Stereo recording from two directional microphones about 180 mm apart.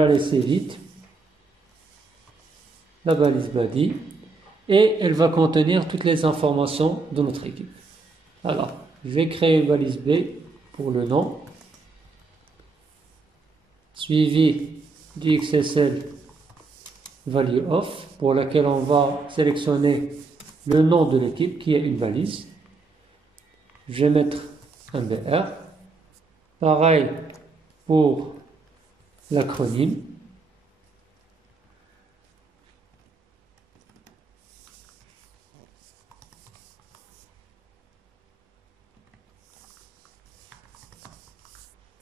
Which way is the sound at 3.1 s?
30° right (ahead or behind).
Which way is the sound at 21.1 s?
30° right (ahead or behind).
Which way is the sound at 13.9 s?
30° right (ahead or behind).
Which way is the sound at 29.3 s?
30° right (ahead or behind).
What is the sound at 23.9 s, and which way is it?
Speech, 30° right (ahead or behind).